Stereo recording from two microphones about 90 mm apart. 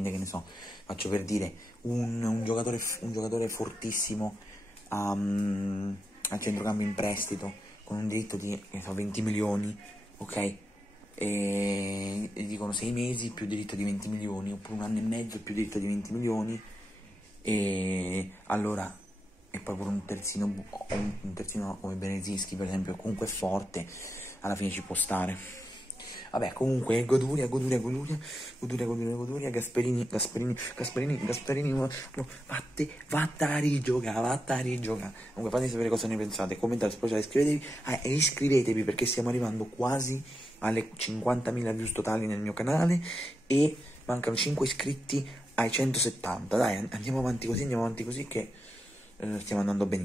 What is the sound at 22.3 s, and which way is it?
Speech, 50° left (ahead or behind).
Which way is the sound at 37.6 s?
30° left (ahead or behind).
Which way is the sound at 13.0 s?
60° left (ahead or behind).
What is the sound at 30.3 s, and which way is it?
Speech, 30° left (ahead or behind).